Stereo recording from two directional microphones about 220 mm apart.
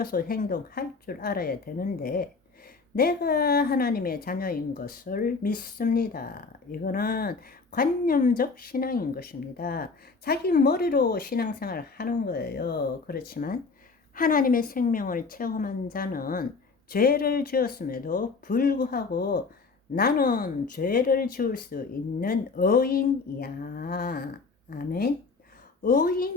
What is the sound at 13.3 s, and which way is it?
A woman's voice, 40° left (ahead or behind).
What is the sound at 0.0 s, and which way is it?
A woman's voice, 40° left (ahead or behind).